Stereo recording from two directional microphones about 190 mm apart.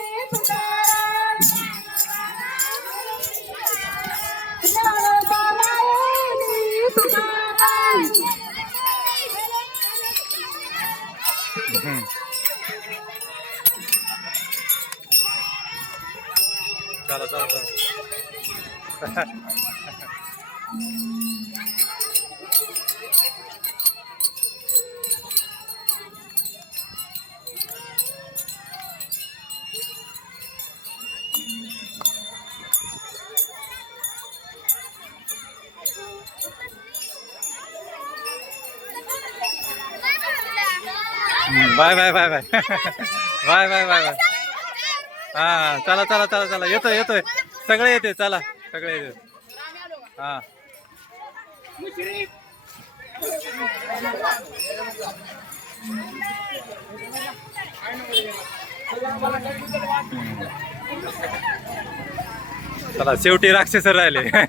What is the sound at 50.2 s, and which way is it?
Speech, centre (ahead or behind).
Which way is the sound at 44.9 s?
5° right (ahead or behind).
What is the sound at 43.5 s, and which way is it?
Speech, 5° right (ahead or behind).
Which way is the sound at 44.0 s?
45° right (ahead or behind).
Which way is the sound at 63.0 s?
Centre (ahead or behind).